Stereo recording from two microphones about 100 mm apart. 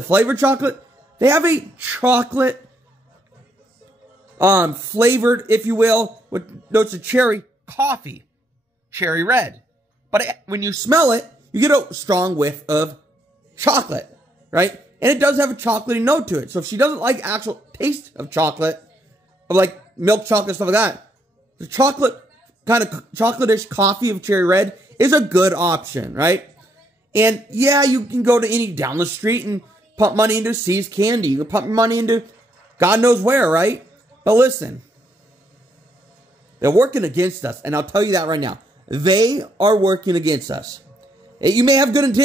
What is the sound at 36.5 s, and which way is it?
Speech, 25° right (ahead or behind).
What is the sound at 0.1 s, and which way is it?
A man's voice, 20° right (ahead or behind).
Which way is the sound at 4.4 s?
25° right (ahead or behind).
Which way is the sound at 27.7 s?
35° right (ahead or behind).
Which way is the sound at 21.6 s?
25° right (ahead or behind).